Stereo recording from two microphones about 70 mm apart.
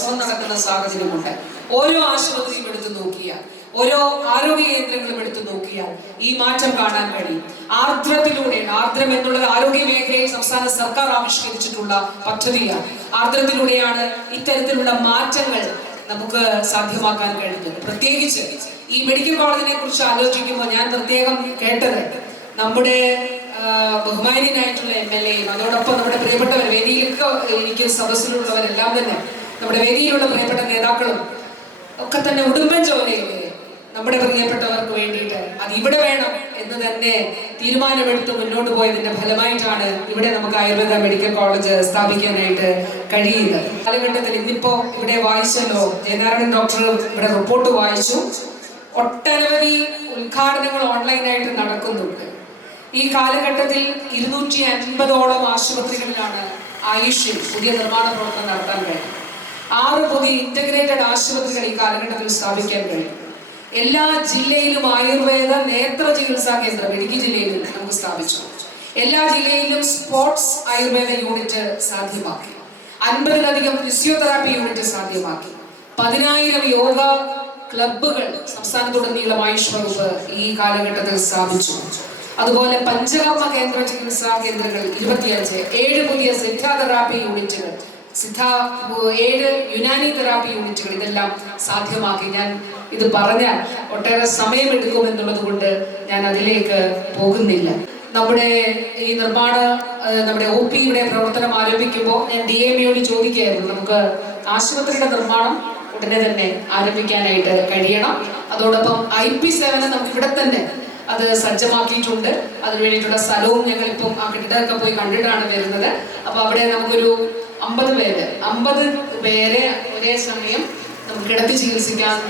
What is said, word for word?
നടക്കുന്ന സാഹചര്യമുണ്ട്. ഓരോ ആശുപത്രിയും എടുത്തു നോക്കിയാൽ, ഓരോ ആരോഗ്യ കേന്ദ്രങ്ങളും എടുത്തു നോക്കിയാൽ ഈ മാറ്റം കാണാൻ കഴിയും. ആർദ്രത്തിലൂടെ, ആർദ്രം എന്നുള്ളത് ആരോഗ്യ മേഖലയിൽ സംസ്ഥാന സർക്കാർ ആവിഷ്കരിച്ചിട്ടുള്ള പദ്ധതിയാണ്. ആർദ്രത്തിലൂടെയാണ് ഇത്തരത്തിലുള്ള മാറ്റങ്ങൾ നമുക്ക് സാധ്യമാക്കാൻ കഴിയുന്നത്. പ്രത്യേകിച്ച് ഈ മെഡിക്കൽ കോളേജിനെ കുറിച്ച് ആലോചിക്കുമ്പോൾ ഞാൻ പ്രത്യേകം കേട്ടത് നമ്മുടെ ബഹുമാന്യനായിട്ടുള്ള എം എൽ എയും അതോടൊപ്പം നമ്മുടെ പ്രിയപ്പെട്ടവർ, വേദിയിലൊക്കെ എനിക്ക് സദസ്സിലുള്ളവരെല്ലാം തന്നെ, നമ്മുടെ വേദിയിലുള്ള പ്രിയപ്പെട്ട നേതാക്കളും ഒക്കെ തന്നെ ഉടുമ്പൻ ചോലയില് നമ്മുടെ പ്രിയപ്പെട്ടവർക്ക് വേണ്ടിയിട്ട് അത് ഇവിടെ വേണം എന്ന് തന്നെ തീരുമാനമെടുത്ത് മുന്നോട്ട് പോയതിന്റെ ഫലമായിട്ടാണ് ഇവിടെ നമുക്ക് ആയുർവേദ മെഡിക്കൽ കോളേജ് സ്ഥാപിക്കാനായിട്ട് കഴിയുന്നത്. കാലഘട്ടത്തിൽ ഇന്നിപ്പോ ഇവിടെ വായിച്ചല്ലോ, ജയനാരായണൻ ഡോക്ടർ ഇവിടെ റിപ്പോർട്ട് വായിച്ചു. ഒട്ടനവധി ഉദ്ഘാടനങ്ങൾ ഓൺലൈനായിട്ട് നടക്കുന്നുണ്ട്. ഈ കാലഘട്ടത്തിൽ ഇരുന്നൂറ്റി അൻപതോളം ആശുപത്രികളിലാണ് ആയുഷിൽ പുതിയ നിർമ്മാണ പ്രവർത്തനം നടത്താൻ കഴിയും. ആറ് പുതിയ ഇന്റഗ്രേറ്റഡ് ആശുപത്രികൾ ഈ കാലഘട്ടത്തിൽ സ്ഥാപിക്കാൻ കഴിയും. എല്ലാ ജില്ലയിലും ആയുർവേദ നേത്ര ചികിത്സാ കേന്ദ്രം ഇടുക്കി ജില്ലയിൽ നമുക്ക് സ്ഥാപിച്ചു. എല്ലാ ജില്ലയിലും സ്പോർട്സ് ആയുർവേദ യൂണിറ്റ് സാധ്യമാക്കി. അൻപതിലധികം ഫിസിയോതെറാപ്പി യൂണിറ്റ് സാധ്യമാക്കി. പതിനായിരം യോഗ ക്ലബുകൾ സംസ്ഥാനത്തുടനീളം ആയുഷ് വകുപ്പ് ഈ കാലഘട്ടത്തിൽ സ്ഥാപിച്ചു. അതുപോലെ പഞ്ചകർമ്മ കേന്ദ്ര ചികിത്സാ കേന്ദ്രങ്ങൾ ഇരുപത്തിയഞ്ച്, ഏഴ് പുതിയ സിദ്ധ തെറാപ്പി യൂണിറ്റുകൾ, സിദ്ധ ഏഴ് യുനാനി തെറാപ്പി യൂണിറ്റുകൾ, ഇതെല്ലാം സാധ്യമാക്കി. ഞാൻ ഇത് പറഞ്ഞാൽ ഒട്ടേറെ സമയമെടുക്കുമെന്നുള്ളത് കൊണ്ട് ഞാൻ അതിലേക്ക് പോകുന്നില്ല. നമ്മുടെ ഈ നിർമ്മാണ നമ്മുടെ ഒ പിയുടെ പ്രവർത്തനം ആരംഭിക്കുമ്പോൾ ഞാൻ ഡി എം എയോട് ചോദിക്കുകയായിരുന്നു, നമുക്ക് ആശുപത്രിയുടെ നിർമ്മാണം ഉടനെ തന്നെ ആരംഭിക്കാനായിട്ട് കഴിയണം. അതോടൊപ്പം ഐ പി സേവനം നമുക്ക് ഇവിടെ തന്നെ അത് സജ്ജമാക്കിയിട്ടുണ്ട്. അതിന് വേണ്ടിയിട്ടുള്ള സ്ഥലവും ഞങ്ങളിപ്പം ആ കെട്ടിടമൊക്കെ പോയി കണ്ടിട്ടാണ് വരുന്നത്. അപ്പൊ അവിടെ നമുക്കൊരു അമ്പത് പേര് അമ്പത് പേരെ ഒരേ സമയം നമുക്ക് കിടത്തി ചികിത്സിക്കാൻ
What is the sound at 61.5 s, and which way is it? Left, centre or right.
A woman's voice, right.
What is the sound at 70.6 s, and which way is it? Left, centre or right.
A woman's voice, right.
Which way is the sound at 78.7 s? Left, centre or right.
Right.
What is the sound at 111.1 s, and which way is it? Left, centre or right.
A woman's voice, right.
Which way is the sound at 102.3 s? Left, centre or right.
Right.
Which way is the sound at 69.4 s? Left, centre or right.
Right.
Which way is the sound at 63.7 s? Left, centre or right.
Right.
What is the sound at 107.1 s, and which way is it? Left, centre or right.
A woman's voice, right.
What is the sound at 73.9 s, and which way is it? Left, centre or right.
A woman's voice, right.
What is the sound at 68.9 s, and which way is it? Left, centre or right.
A woman's voice, right.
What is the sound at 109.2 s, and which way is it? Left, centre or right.
A woman's voice, right.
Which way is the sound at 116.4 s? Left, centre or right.
Right.